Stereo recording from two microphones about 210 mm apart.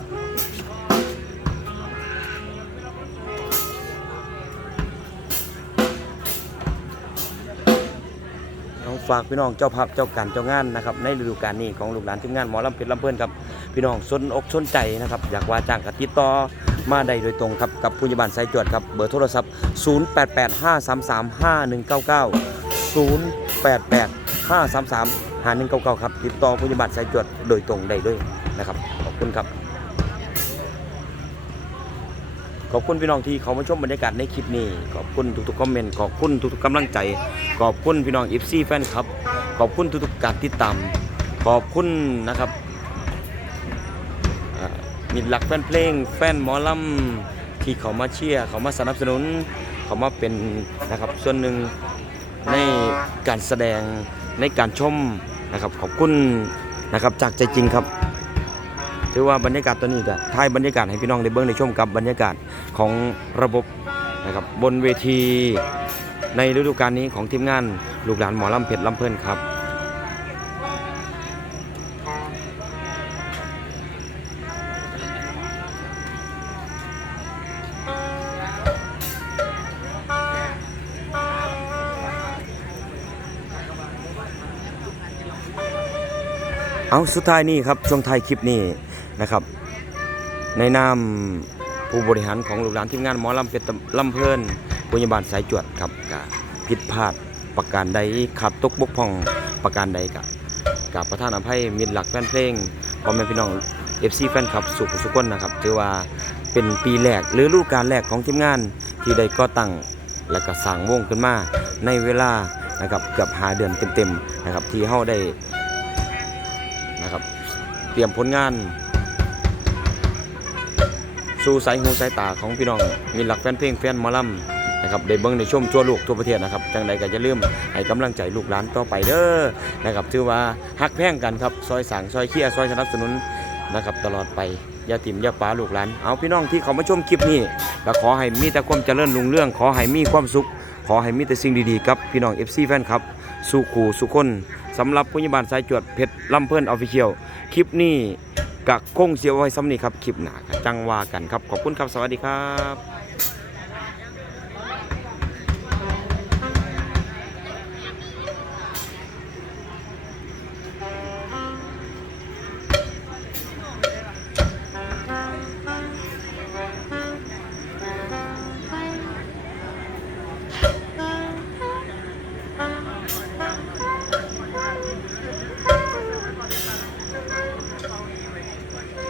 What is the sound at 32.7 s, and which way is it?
A man's voice, 5° left (ahead or behind).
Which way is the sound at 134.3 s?
5° right (ahead or behind).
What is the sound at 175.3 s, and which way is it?
Music, 10° right (ahead or behind).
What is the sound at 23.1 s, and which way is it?
Speech, 10° right (ahead or behind).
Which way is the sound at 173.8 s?
5° right (ahead or behind).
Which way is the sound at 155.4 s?
10° right (ahead or behind).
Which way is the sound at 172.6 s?
5° right (ahead or behind).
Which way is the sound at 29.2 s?
15° right (ahead or behind).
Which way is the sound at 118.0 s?
Centre (ahead or behind).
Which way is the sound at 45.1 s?
Centre (ahead or behind).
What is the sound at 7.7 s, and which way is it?
Drum, 20° left (ahead or behind).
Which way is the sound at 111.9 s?
10° right (ahead or behind).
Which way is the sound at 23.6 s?
15° left (ahead or behind).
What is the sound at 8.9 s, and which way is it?
Speech, 15° left (ahead or behind).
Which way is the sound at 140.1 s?
25° right (ahead or behind).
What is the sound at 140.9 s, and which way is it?
Speech, 10° right (ahead or behind).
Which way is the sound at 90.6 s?
10° right (ahead or behind).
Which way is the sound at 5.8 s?
Centre (ahead or behind).